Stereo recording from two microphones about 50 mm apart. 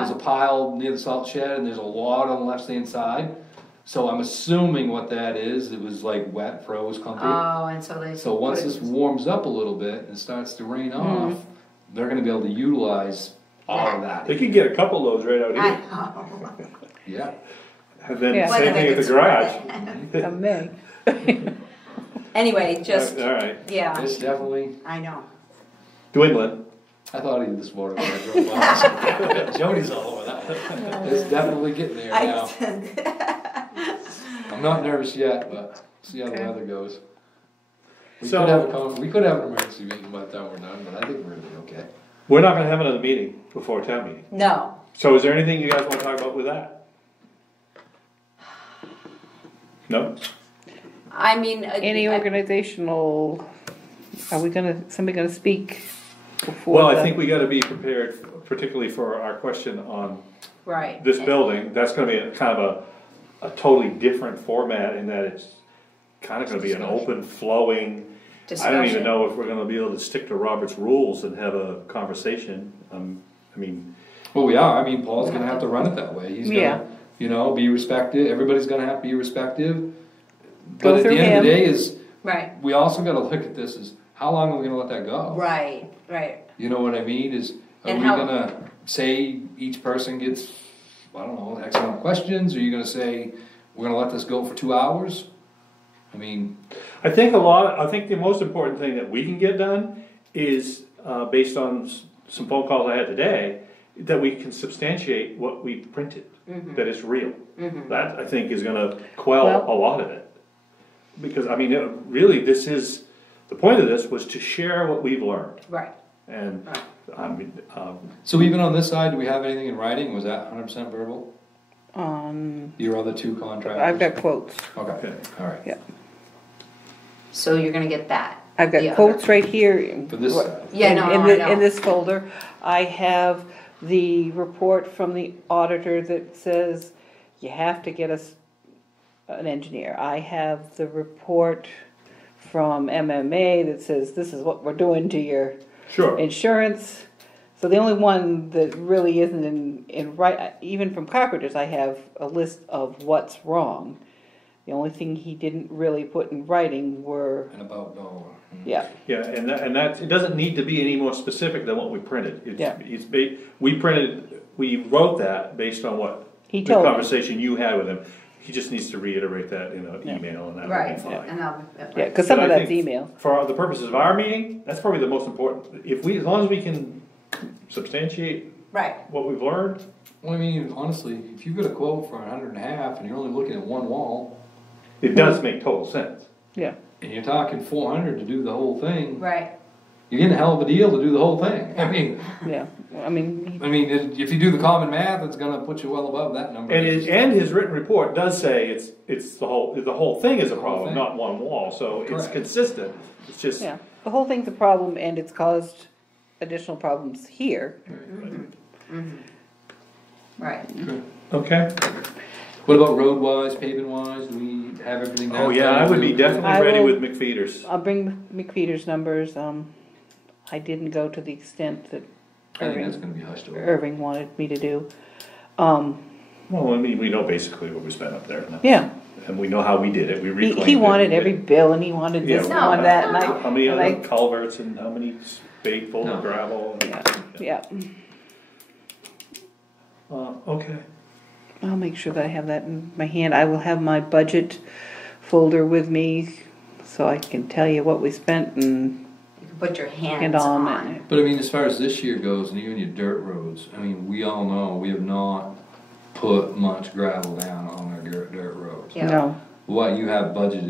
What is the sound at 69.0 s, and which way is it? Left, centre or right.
Speech, left.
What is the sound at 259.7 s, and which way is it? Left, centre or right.
Speech, left.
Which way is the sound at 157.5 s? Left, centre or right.
Left.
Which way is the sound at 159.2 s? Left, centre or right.
Left.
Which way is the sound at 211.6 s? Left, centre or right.
Left.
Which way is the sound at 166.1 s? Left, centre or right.
Centre.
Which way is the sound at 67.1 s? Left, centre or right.
Left.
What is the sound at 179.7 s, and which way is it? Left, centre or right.
Speech, left.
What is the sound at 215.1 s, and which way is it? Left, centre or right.
Speech, left.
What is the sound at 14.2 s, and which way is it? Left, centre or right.
A man's voice, left.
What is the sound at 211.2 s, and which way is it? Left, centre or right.
Speech, left.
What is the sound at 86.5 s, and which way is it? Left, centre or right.
Speech, left.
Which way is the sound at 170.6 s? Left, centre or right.
Centre.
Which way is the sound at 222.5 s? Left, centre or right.
Left.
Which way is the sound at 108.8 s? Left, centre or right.
Centre.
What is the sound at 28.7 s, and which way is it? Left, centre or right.
A man's voice, centre.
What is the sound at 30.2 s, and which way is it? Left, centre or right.
Chuckle, left.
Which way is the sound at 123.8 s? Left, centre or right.
Centre.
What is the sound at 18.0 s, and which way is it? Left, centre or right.
Speech, left.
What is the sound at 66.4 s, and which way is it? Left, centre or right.
Speech, left.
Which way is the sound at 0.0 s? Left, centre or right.
Centre.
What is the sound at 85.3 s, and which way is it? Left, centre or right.
A woman's voice, centre.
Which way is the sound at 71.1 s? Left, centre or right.
Left.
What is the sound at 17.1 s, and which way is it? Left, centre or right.
A man's voice, left.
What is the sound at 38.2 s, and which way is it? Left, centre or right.
A man's voice, left.